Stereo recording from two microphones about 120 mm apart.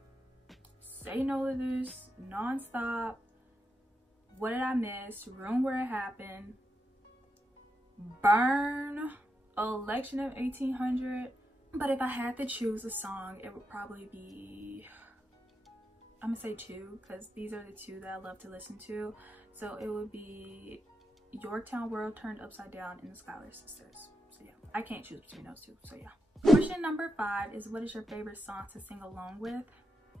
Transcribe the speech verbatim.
Say No to This, Nonstop, What Did I Miss, Room Where It Happened, Burn, Election of eighteen hundred. But if I had to choose a song, it would probably be, I'm gonna say two, because these are the two that I love to listen to. So it would be Yorktown World Turned Upside Down and the Schuyler Sisters. So yeah, I can't choose between those two, so yeah. Question number five is, what is your favorite song to sing along with?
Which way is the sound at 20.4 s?
15° right (ahead or behind).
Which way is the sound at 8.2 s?
15° right (ahead or behind).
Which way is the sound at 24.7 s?
15° right (ahead or behind).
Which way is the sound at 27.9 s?
Centre (ahead or behind).